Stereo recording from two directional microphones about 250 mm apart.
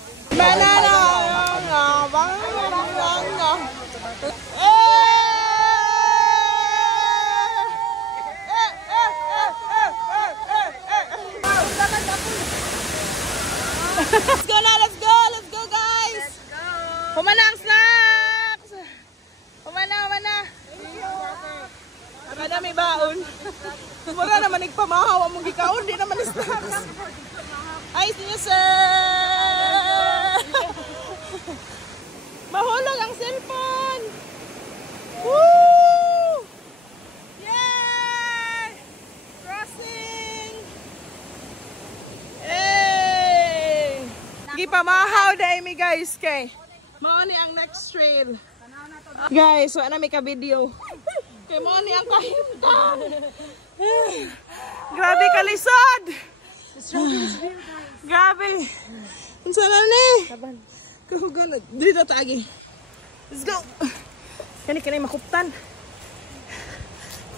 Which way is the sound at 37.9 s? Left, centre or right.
Centre.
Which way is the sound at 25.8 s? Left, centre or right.
Centre.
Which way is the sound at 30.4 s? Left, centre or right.
Centre.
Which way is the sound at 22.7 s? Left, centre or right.
Centre.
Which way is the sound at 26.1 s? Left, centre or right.
Centre.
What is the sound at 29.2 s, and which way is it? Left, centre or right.
Music, centre.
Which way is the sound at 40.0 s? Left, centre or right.
Centre.